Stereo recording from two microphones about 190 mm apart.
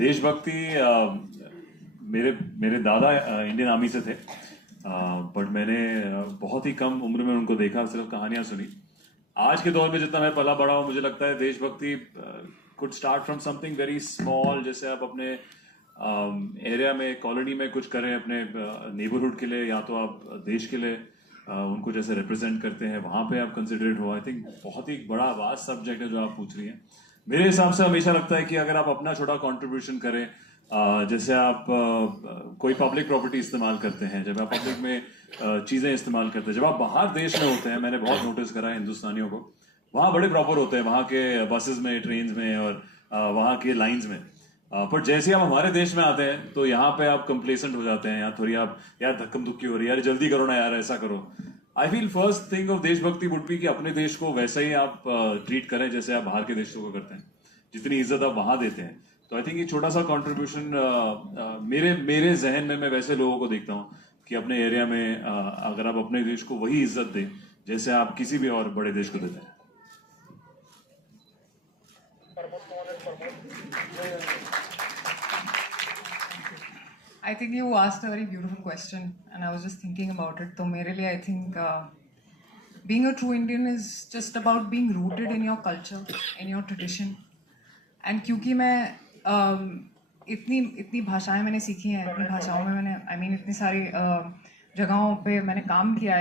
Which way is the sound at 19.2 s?
60° left (ahead or behind).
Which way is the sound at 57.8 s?
60° left (ahead or behind).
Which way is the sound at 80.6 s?
60° left (ahead or behind).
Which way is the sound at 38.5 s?
60° left (ahead or behind).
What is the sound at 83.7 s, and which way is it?
Speech, 65° left (ahead or behind).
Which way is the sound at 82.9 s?
65° left (ahead or behind).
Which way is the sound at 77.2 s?
65° left (ahead or behind).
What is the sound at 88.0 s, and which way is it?
Speech, 65° left (ahead or behind).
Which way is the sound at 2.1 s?
55° left (ahead or behind).